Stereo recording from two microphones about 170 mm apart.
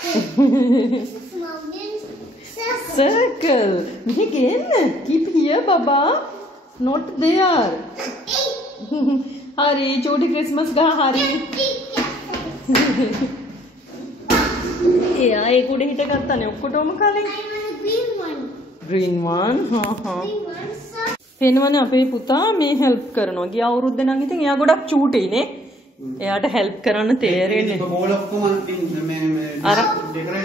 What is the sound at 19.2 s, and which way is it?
A woman's voice, 25° left (ahead or behind).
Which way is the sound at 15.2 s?
40° left (ahead or behind).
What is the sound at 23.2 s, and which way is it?
A woman's voice, 5° left (ahead or behind).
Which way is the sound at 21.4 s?
15° left (ahead or behind).